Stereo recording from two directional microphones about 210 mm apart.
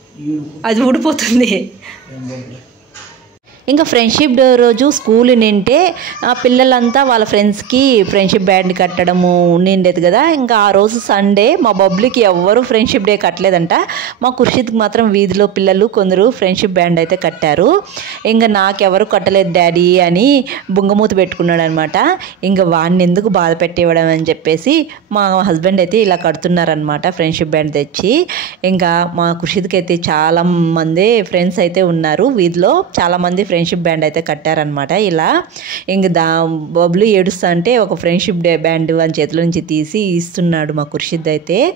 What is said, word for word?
అది ఊడిపోతుంది. ఇంకా ఫ్రెండ్షిప్ డే రోజు స్కూల్ నింటే పిల్లలంతా వాళ్ళ ఫ్రెండ్స్కి ఫ్రెండ్షిప్ బ్యాండ్ కట్టడము నిండేది కదా. ఇంకా ఆ రోజు సండే మా బబ్లీకి ఎవ్వరూ ఫ్రెండ్షిప్ డే కట్టలేదంట. మా ఖుర్షిద్కి మాత్రం వీధిలో పిల్లలు కొందరు ఫ్రెండ్షిప్ బ్యాండ్ అయితే కట్టారు. ఇంకా నాకెవరు కట్టలేదు డాడీ అని బుంగమూతి పెట్టుకున్నాడు అనమాట. ఇంకా వాడిని ఎందుకు బాధ పెట్టేవడం అని చెప్పేసి మా హస్బెండ్ అయితే ఇలా కడుతున్నారనమాట ఫ్రెండ్షిప్ బ్యాండ్ తెచ్చి. ఇంకా మా ఖుర్షిద్కి అయితే చాలా మంది ఫ్రెండ్స్ అయితే ఉన్నారు వీధిలో, చాలామంది ఫ్రెండ్షిప్ బ్యాండ్ అయితే కట్టారనమాట ఇలా. ఇంక దా బబ్లు ఏడుస్తా అంటే ఒక ఫ్రెండ్షిప్ డే బ్యాండ్ అని చేతిలో నుంచి తీసి ఇస్తున్నాడు మా ఖుర్షిద్ అయితే.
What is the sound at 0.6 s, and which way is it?
A man's voice, centre (ahead or behind).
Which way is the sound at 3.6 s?
45° right (ahead or behind).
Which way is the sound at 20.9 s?
40° right (ahead or behind).